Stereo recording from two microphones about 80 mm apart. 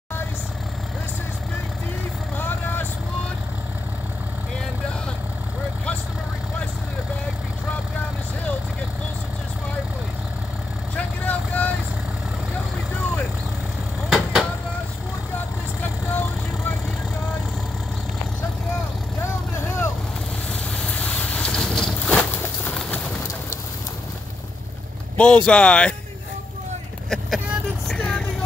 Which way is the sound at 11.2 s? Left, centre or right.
Centre.